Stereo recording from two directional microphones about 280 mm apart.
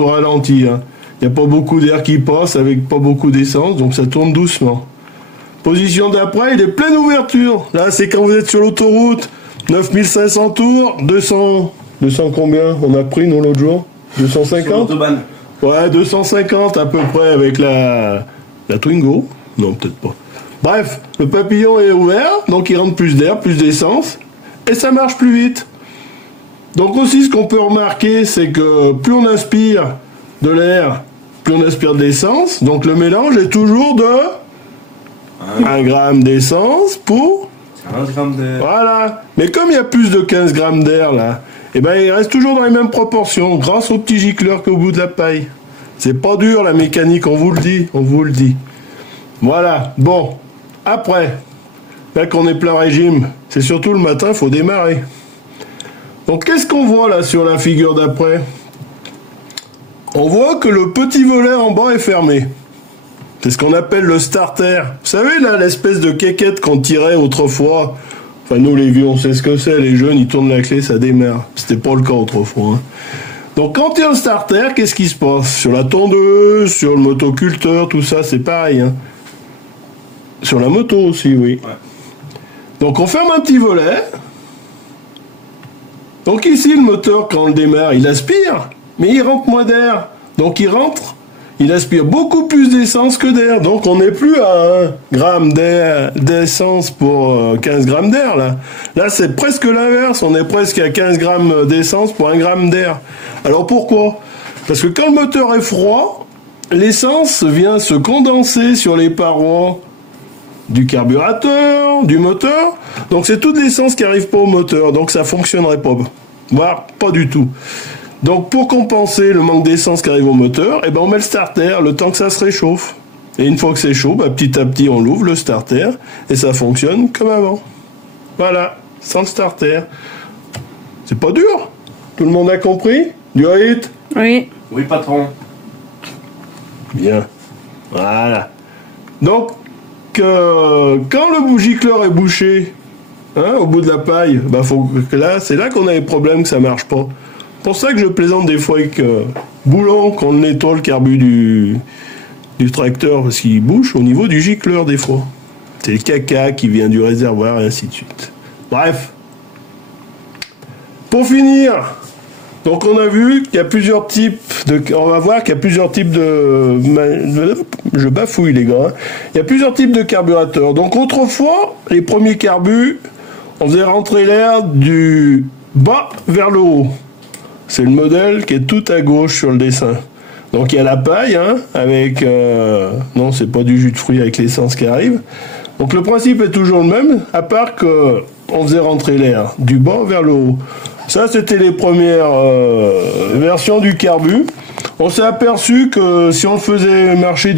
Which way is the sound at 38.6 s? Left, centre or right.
Left.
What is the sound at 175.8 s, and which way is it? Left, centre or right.
Speech, left.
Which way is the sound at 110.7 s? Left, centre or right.
Left.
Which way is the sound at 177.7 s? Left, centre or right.
Left.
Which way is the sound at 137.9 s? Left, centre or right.
Left.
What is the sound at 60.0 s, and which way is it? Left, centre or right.
A man's voice, left.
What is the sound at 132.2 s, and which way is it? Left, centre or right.
A man's voice, left.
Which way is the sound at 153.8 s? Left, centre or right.
Left.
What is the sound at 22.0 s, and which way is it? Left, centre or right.
Speech, left.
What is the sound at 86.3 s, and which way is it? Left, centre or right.
Speech, left.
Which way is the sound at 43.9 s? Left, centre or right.
Left.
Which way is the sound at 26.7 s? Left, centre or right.
Left.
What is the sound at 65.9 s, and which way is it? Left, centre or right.
Speech, left.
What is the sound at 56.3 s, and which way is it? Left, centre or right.
A man's voice, left.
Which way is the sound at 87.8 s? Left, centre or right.
Left.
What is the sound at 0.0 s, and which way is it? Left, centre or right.
A man's voice, left.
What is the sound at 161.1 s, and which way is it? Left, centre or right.
Speech, left.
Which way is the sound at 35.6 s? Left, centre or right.
Left.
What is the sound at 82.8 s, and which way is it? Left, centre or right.
Speech, left.